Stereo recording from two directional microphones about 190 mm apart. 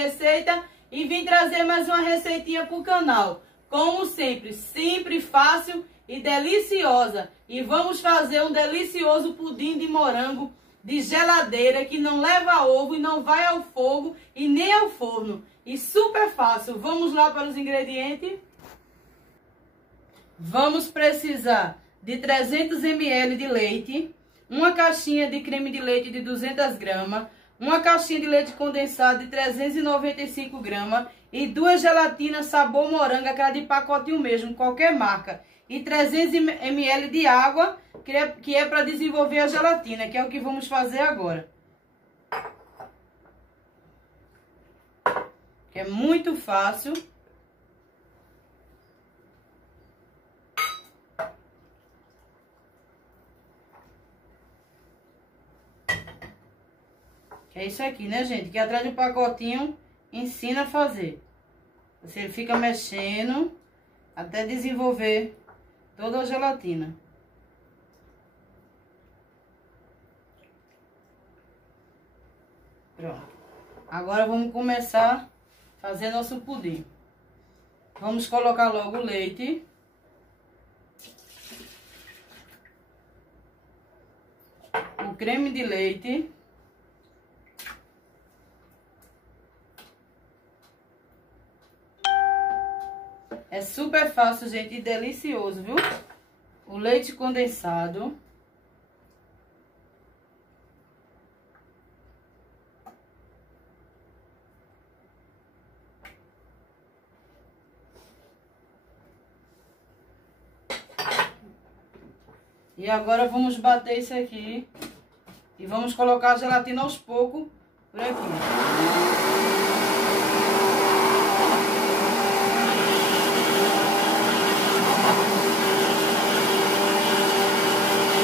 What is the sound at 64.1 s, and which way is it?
Speech, centre (ahead or behind).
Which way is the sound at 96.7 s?
5° right (ahead or behind).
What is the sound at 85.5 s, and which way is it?
A woman's voice, 5° right (ahead or behind).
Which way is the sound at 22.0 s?
5° right (ahead or behind).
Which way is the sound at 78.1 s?
Centre (ahead or behind).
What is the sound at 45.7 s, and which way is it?
Speech, centre (ahead or behind).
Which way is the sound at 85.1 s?
Centre (ahead or behind).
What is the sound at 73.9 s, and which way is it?
Speech, 5° right (ahead or behind).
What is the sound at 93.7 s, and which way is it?
A woman's voice, centre (ahead or behind).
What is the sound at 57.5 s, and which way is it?
A woman's voice, 5° right (ahead or behind).